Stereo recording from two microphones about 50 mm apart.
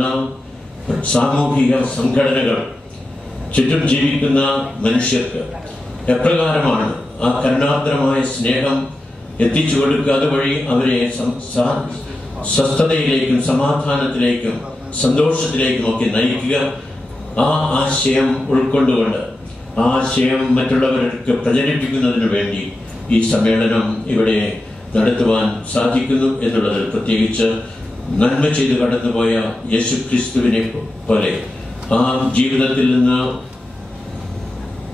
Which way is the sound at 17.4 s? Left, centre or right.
Left.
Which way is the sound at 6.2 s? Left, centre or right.
Centre.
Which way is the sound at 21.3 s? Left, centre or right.
Left.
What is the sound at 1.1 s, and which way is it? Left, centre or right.
Speech, centre.